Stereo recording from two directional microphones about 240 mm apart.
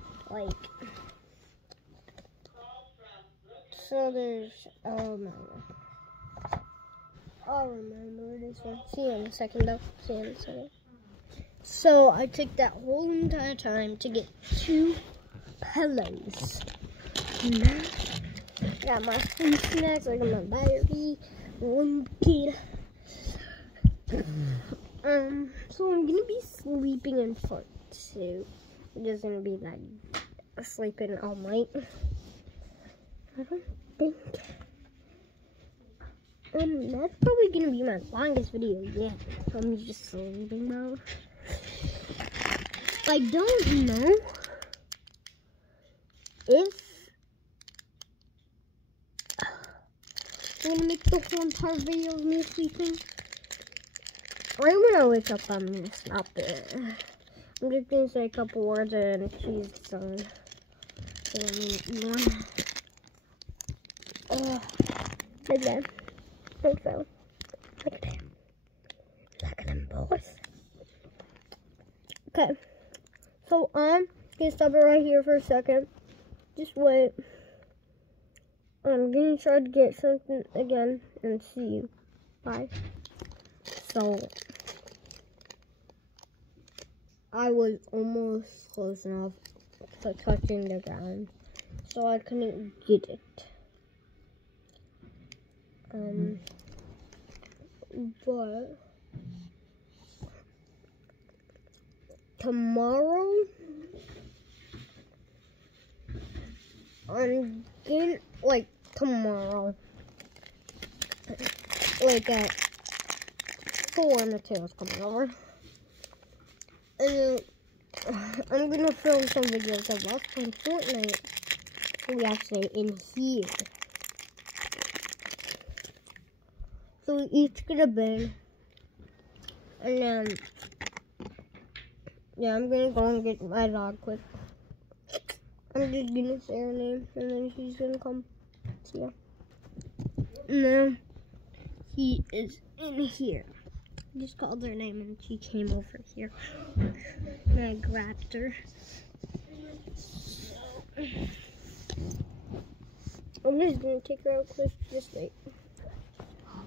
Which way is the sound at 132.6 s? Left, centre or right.
Centre.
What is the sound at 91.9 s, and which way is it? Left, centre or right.
Speech, right.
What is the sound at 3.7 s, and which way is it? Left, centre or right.
A woman's voice, right.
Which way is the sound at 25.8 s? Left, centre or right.
Right.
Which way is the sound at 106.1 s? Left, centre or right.
Right.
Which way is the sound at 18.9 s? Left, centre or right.
Right.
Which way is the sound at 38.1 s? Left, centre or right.
Right.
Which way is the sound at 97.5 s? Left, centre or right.
Right.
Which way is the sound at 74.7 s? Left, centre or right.
Right.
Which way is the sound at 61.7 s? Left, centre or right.
Right.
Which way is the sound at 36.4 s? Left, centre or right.
Right.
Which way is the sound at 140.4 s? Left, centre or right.
Centre.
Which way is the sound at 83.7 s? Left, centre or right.
Right.